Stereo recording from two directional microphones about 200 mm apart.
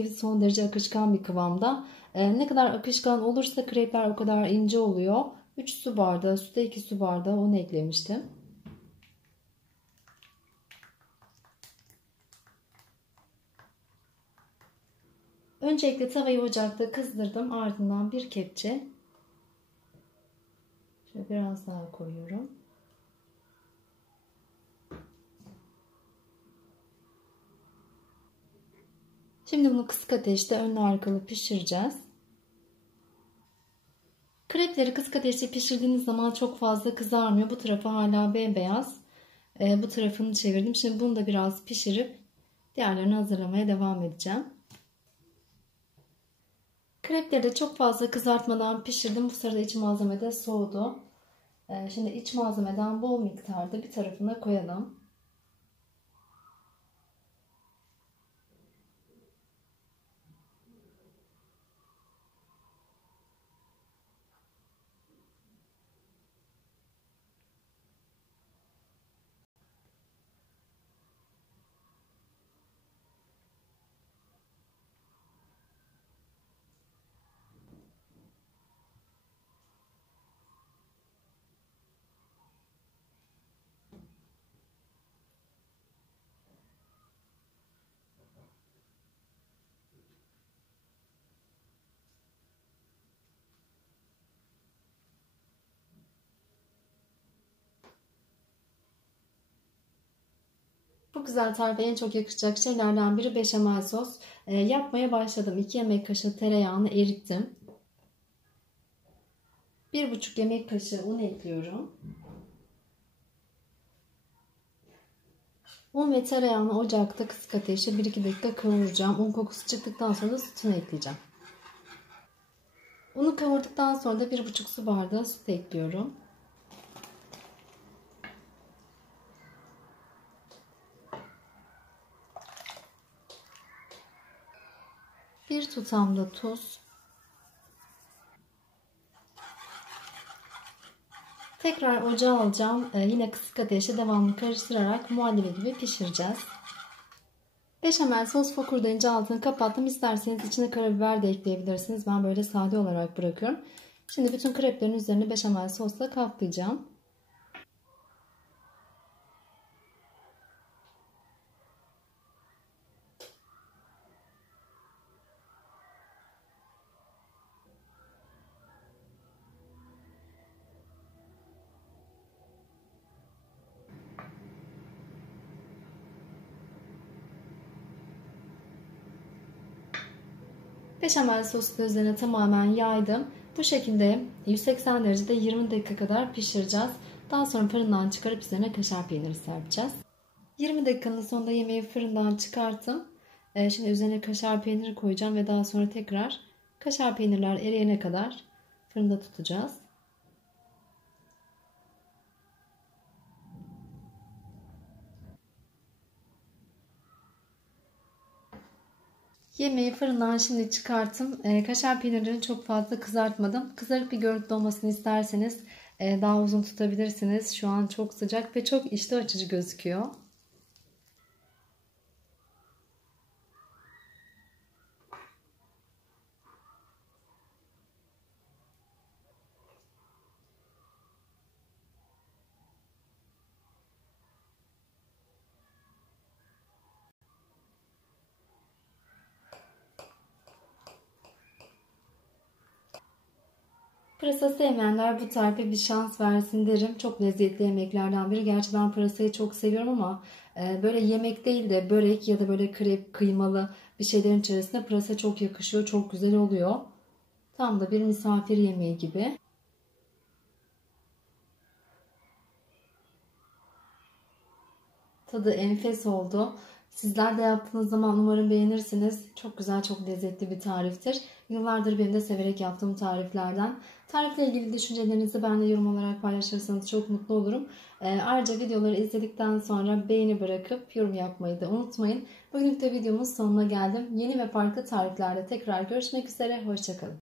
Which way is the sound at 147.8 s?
25° left (ahead or behind).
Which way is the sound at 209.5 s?
5° right (ahead or behind).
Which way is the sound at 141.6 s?
30° left (ahead or behind).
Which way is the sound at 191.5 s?
35° left (ahead or behind).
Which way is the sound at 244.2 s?
25° left (ahead or behind).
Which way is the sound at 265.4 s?
25° left (ahead or behind).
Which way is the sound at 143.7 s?
30° left (ahead or behind).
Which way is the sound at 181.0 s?
30° left (ahead or behind).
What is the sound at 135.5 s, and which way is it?
A woman's voice, 20° left (ahead or behind).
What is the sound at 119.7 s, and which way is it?
Speech, 15° left (ahead or behind).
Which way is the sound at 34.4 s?
30° left (ahead or behind).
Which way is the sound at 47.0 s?
30° left (ahead or behind).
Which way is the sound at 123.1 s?
25° left (ahead or behind).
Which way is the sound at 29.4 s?
25° left (ahead or behind).